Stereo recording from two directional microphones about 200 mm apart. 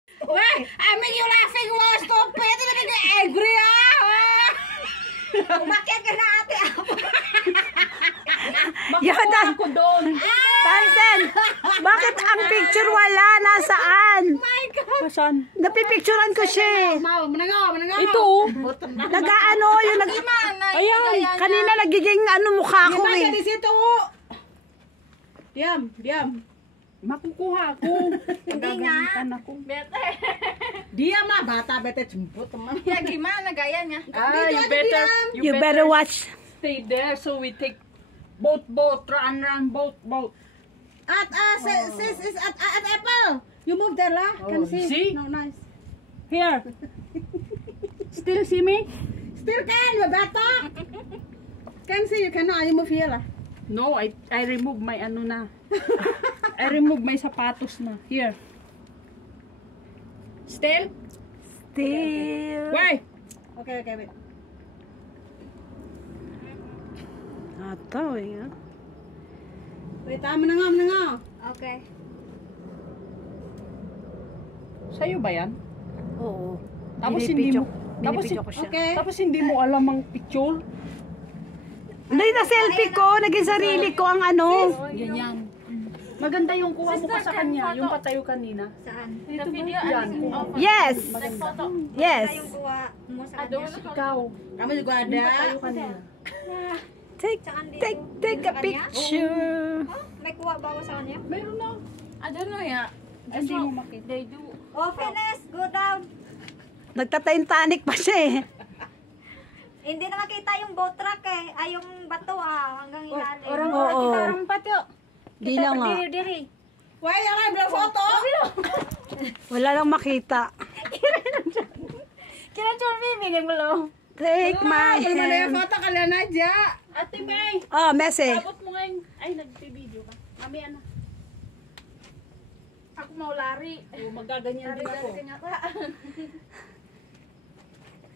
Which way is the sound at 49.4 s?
55° left (ahead or behind).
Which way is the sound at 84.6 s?
55° left (ahead or behind).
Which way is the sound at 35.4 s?
10° right (ahead or behind).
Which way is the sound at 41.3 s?
65° left (ahead or behind).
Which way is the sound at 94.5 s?
55° left (ahead or behind).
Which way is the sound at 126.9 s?
35° left (ahead or behind).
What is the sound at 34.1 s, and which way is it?
Speech, 55° left (ahead or behind).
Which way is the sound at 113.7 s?
5° right (ahead or behind).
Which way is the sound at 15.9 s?
10° right (ahead or behind).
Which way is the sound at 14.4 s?
30° left (ahead or behind).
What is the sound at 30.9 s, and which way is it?
Speech, 55° left (ahead or behind).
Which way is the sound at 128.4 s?
30° left (ahead or behind).